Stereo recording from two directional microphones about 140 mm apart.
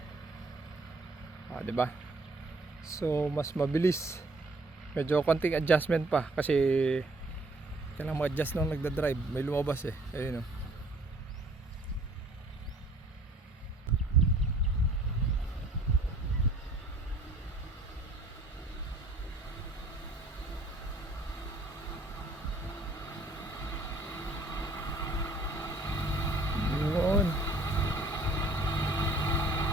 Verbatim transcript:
Ah, di ba? So mas mabilis. Medyo konting adjustment pa kasi kailangan mag-adjust nung nagda-drive. May lumabas eh. Ayun o.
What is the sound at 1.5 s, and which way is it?
Speech, 15° left (ahead or behind).